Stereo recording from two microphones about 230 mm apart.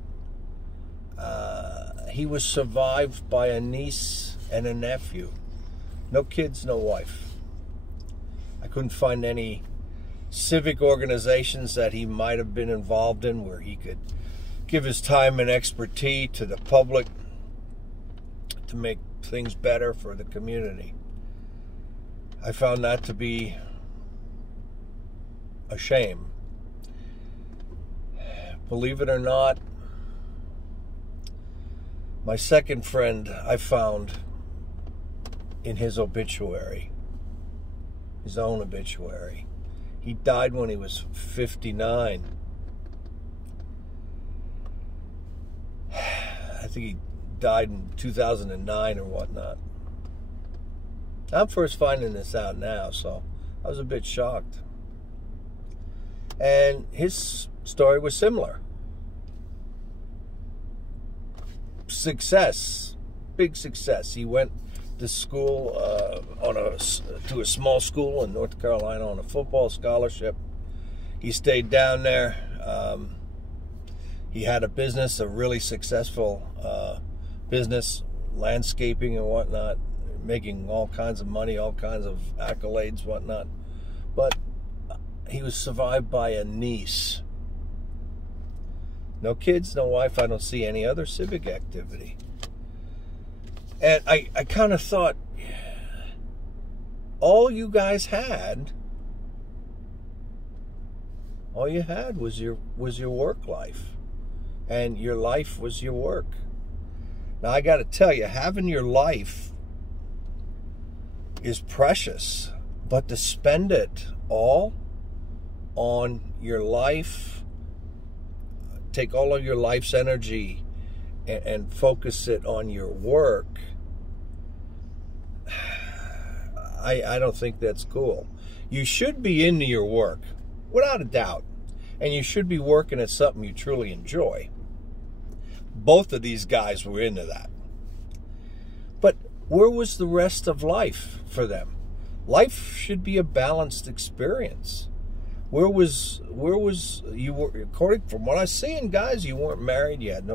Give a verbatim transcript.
Uh, he was survived by a niece and a nephew. No kids, no wife. I couldn't find any civic organizations that he might have been involved in where he could give his time and expertise to the public to make things better for the community. I found that to be a shame. Believe it or not, my second friend I found in his obituary, his own obituary. He died when he was fifty-nine. I think he died in two thousand nine or whatnot. I'm first finding this out now, so I was a bit shocked. And his story was similar. Success, big success. He went to school uh, on a to a small school in North Carolina on a football scholarship. He stayed down there. Um, he had a business, a really successful uh, business, landscaping and whatnot, making all kinds of money, all kinds of accolades, whatnot. But he was survived by a niece. No kids, no wife. I don't see any other civic activity. And I, I kind of thought, all you guys had, all you had was your was your work life. And your life was your work. Now, I got to tell you, having your life is precious. But to spend it all on your life, take all of your life's energy and, and focus it on your work, I, I don't think that's cool. You should be into your work, without a doubt. And you should be working at something you truly enjoy. Both of these guys were into that. But where was the rest of life for them? Life should be a balanced experience. Where was, where was, you were, according from what I was seeing, guys, you weren't married, you had no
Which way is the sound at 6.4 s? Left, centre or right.
Right.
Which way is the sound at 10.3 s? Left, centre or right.
Centre.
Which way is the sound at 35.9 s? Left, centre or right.
Centre.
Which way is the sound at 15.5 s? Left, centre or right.
Centre.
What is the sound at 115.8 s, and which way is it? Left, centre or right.
Speech, right.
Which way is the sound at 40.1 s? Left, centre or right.
Centre.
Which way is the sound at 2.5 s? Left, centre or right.
Right.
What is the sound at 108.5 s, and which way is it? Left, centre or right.
Speech, right.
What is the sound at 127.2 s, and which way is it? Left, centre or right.
Speech, right.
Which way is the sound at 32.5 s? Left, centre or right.
Centre.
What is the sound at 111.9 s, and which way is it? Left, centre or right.
Speech, centre.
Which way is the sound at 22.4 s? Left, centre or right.
Centre.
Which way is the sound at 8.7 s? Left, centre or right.
Right.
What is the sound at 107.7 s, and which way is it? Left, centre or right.
Speech, centre.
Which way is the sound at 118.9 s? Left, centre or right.
Centre.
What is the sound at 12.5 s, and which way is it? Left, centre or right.
Speech, right.